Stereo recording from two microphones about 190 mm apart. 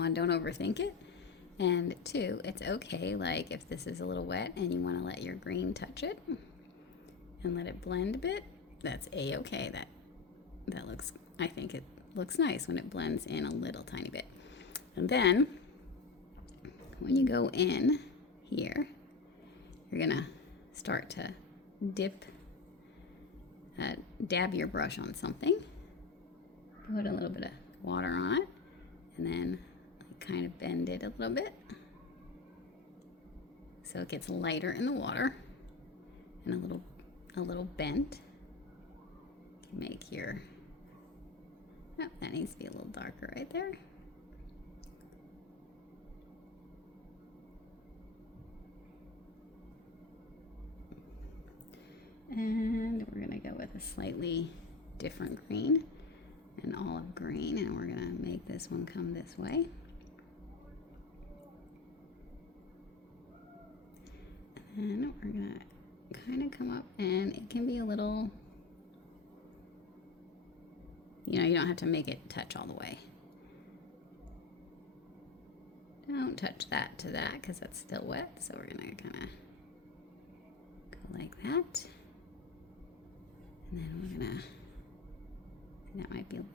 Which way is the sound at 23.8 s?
65° left (ahead or behind).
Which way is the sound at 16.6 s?
60° left (ahead or behind).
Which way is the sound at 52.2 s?
50° left (ahead or behind).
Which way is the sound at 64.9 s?
60° left (ahead or behind).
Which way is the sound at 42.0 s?
60° left (ahead or behind).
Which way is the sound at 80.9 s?
60° left (ahead or behind).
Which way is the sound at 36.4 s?
70° left (ahead or behind).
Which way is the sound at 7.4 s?
65° left (ahead or behind).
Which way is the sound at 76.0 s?
60° left (ahead or behind).